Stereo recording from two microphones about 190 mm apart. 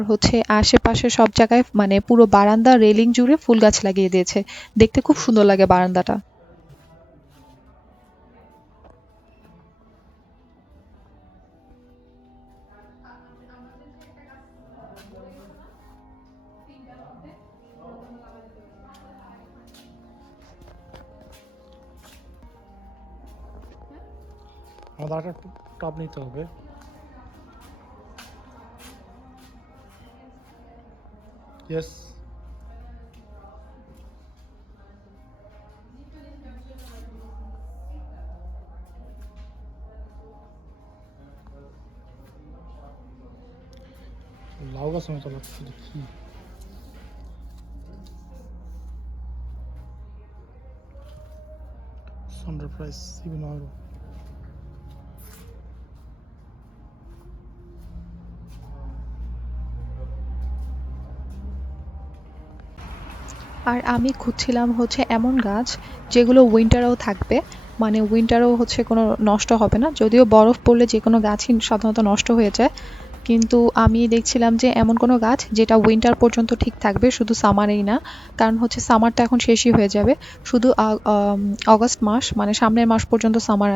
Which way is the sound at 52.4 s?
15° right (ahead or behind).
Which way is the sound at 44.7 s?
30° right (ahead or behind).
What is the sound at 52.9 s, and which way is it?
Speech, centre (ahead or behind).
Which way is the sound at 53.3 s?
15° right (ahead or behind).